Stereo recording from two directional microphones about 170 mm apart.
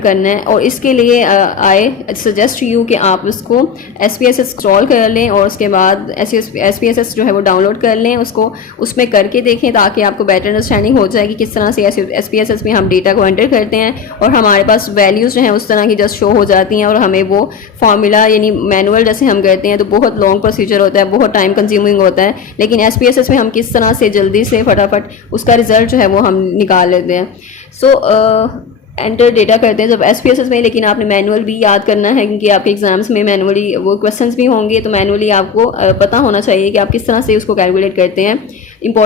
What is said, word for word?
करना है और इसके लिए आई सजेस्ट यू कि आप उसको S P S S install कर लें और उसके बाद एस पी एस एस जो है वो डाउनलोड कर लें, उसको उसमें करके देखें ताकि आपको बेटर अंडरस्टैंडिंग हो जाएगी किस तरह से एस पी एस एस में हम डेटा को एंटर करते हैं और हमारे पास वैल्यूज़ जो हैं उस तरह की जस्ट शो हो जाती हैं और हमें वो फार्मूला यानी मैनुअल जैसे हम करते हैं तो बहुत लॉन्ग प्रोसीजर होता है, बहुत टाइम कंज्यूमिंग होता है, लेकिन एस पी एस एस में हम किस तरह से जल्दी से फटाफट उसका रिजल्ट जो है वो हम निकाल लेते हैं। सो so, uh, एंटर डेटा करते हैं जब एस पी एस एस में, लेकिन आपने मैनुअल भी याद करना है क्योंकि आपके एग्जाम्स में मैनुअली वो क्वेश्चंस भी होंगे, तो मैनुअली आपको पता होना चाहिए कि आप किस तरह से उसको कैलकुलेट करते हैं।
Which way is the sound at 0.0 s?
50° left (ahead or behind).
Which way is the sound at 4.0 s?
55° left (ahead or behind).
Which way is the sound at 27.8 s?
35° left (ahead or behind).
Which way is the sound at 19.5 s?
55° left (ahead or behind).